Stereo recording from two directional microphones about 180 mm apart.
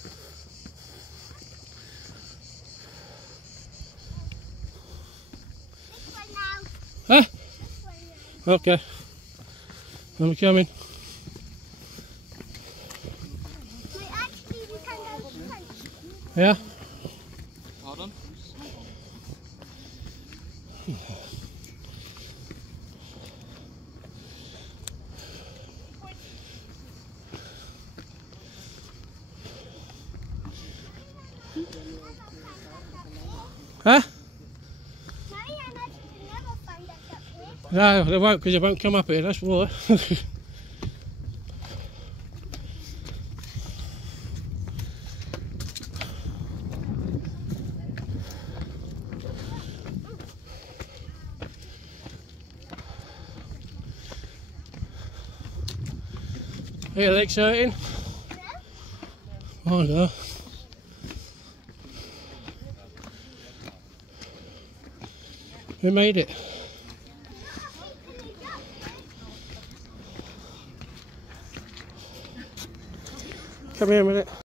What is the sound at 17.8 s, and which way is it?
Boat, 25° right (ahead or behind).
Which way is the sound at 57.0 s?
35° right (ahead or behind).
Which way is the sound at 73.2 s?
15° right (ahead or behind).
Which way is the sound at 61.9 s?
50° right (ahead or behind).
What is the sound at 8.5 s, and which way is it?
A man's voice, 40° right (ahead or behind).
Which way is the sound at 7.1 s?
50° right (ahead or behind).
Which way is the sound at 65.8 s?
45° right (ahead or behind).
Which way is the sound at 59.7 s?
45° right (ahead or behind).